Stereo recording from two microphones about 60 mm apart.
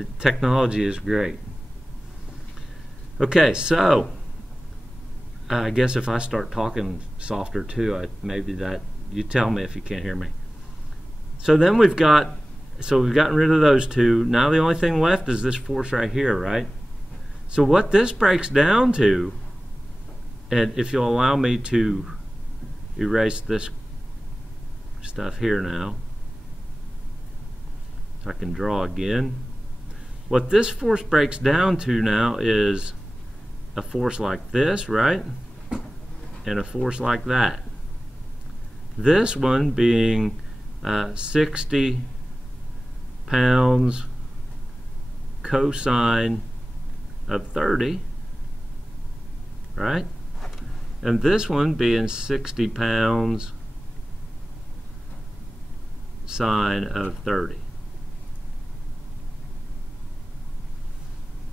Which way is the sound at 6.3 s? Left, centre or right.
Centre.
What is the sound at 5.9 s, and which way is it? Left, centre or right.
Speech, centre.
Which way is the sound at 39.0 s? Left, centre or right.
Centre.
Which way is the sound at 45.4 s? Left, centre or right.
Centre.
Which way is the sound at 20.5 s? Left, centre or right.
Centre.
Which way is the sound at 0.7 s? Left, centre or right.
Centre.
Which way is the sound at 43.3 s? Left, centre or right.
Centre.